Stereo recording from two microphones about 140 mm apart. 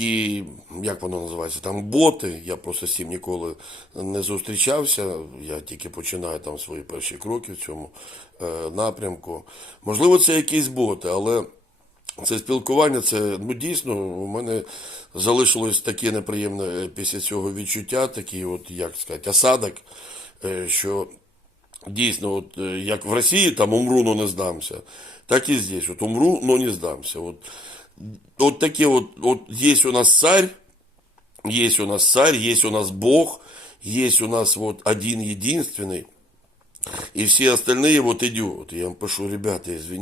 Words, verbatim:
І, як воно називається, там боти, я просто з цим ніколи не зустрічався, я тільки починаю там свої перші кроки в цьому е, напрямку. Можливо, це якісь боти, але це спілкування, це, ну, дійсно, у мене залишилось таке неприємне після цього відчуття, такий, от, як сказати, осадок, е, що дійсно, от, як в Росії, там умру, но не здамся, так і здесь, от умру, но не здамся. От, от таке от, от є у нас царь, є у нас царь, є у нас Бог, є у нас вот один единственный, и все остальные вот идиоты. Я вам пишу, ребята, извините.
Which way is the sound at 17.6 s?
Centre (ahead or behind).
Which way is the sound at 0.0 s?
5° right (ahead or behind).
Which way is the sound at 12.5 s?
5° right (ahead or behind).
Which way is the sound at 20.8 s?
5° right (ahead or behind).